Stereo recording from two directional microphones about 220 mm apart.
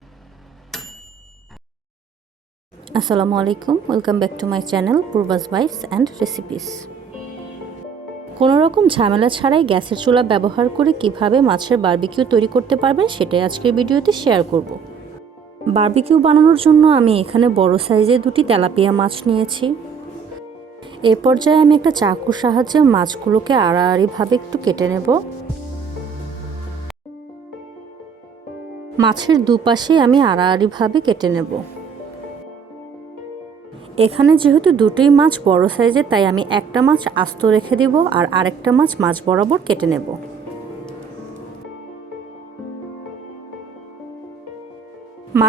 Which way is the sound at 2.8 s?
20° right (ahead or behind).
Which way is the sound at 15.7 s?
25° right (ahead or behind).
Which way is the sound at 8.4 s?
20° right (ahead or behind).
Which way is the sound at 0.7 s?
Centre (ahead or behind).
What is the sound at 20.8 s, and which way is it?
A woman's voice, 20° right (ahead or behind).